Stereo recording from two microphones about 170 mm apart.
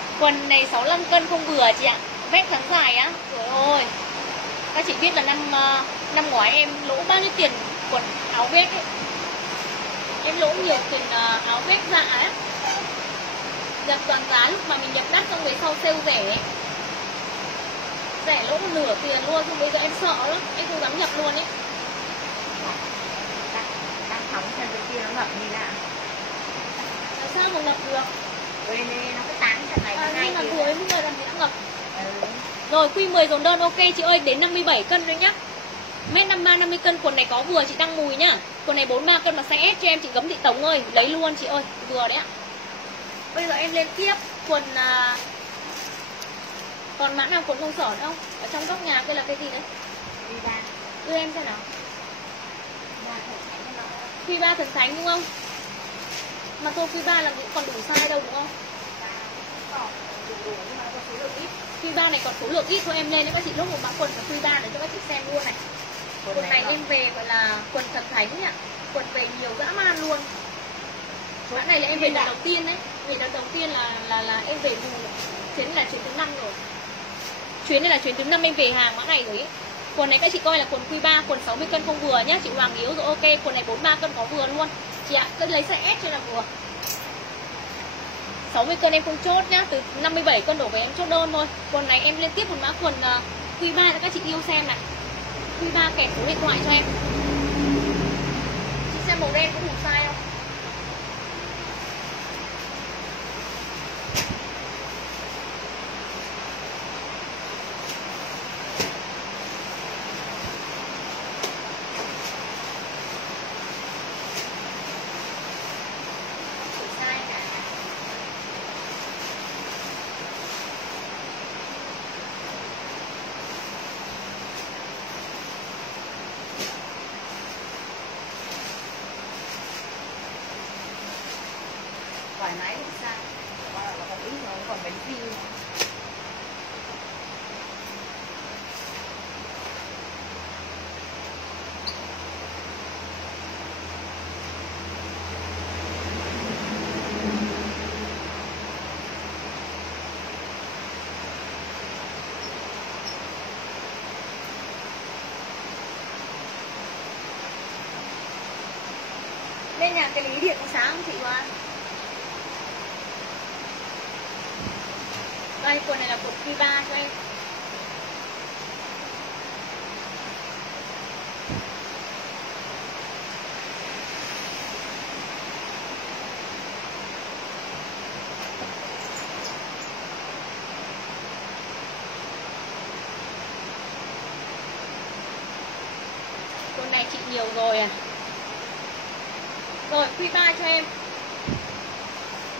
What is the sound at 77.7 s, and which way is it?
Speech, 30° left (ahead or behind).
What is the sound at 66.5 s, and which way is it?
Speech, 20° left (ahead or behind).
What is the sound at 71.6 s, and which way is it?
Speech, 25° left (ahead or behind).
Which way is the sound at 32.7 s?
30° left (ahead or behind).